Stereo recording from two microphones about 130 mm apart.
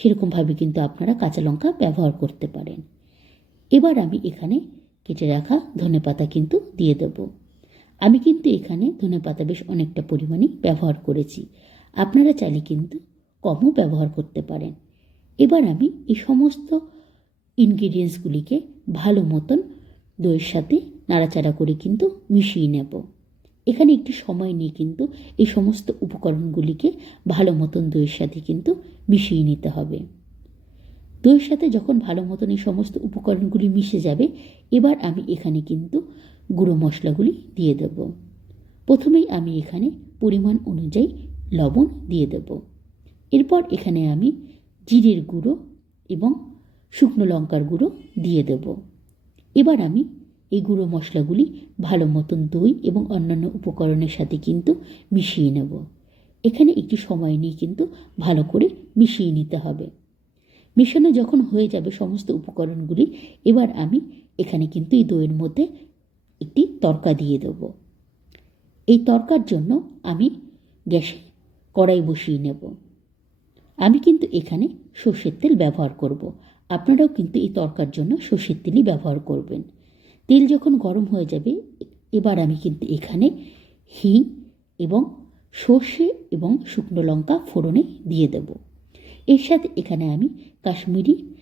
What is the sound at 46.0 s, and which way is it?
Speech, 50° right (ahead or behind).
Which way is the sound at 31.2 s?
50° right (ahead or behind).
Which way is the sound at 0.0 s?
50° right (ahead or behind).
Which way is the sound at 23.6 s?
50° right (ahead or behind).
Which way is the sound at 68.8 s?
50° right (ahead or behind).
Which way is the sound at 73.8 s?
50° right (ahead or behind).